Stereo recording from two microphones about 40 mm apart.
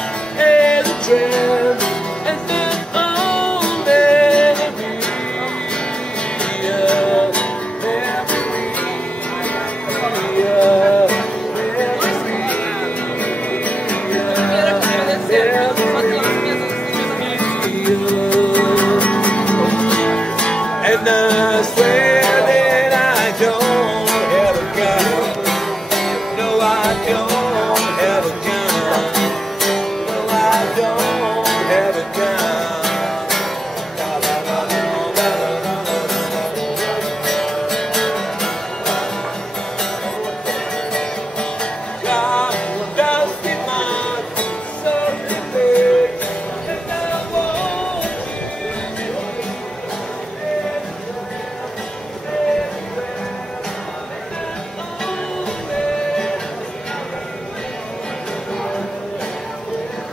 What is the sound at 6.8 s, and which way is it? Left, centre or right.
Music, left.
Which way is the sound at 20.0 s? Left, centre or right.
Left.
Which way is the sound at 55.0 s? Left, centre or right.
Centre.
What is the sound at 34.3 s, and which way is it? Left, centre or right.
Music, centre.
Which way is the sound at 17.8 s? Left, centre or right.
Left.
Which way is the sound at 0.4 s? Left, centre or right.
Left.